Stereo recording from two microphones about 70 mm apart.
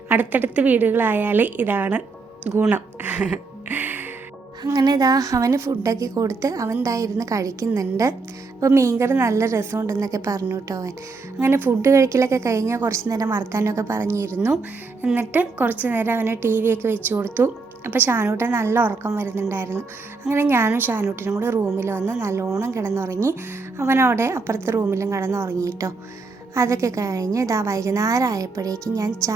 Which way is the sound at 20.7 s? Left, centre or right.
Right.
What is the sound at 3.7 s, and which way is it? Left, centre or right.
Music, right.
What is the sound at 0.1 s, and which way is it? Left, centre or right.
A woman's voice, right.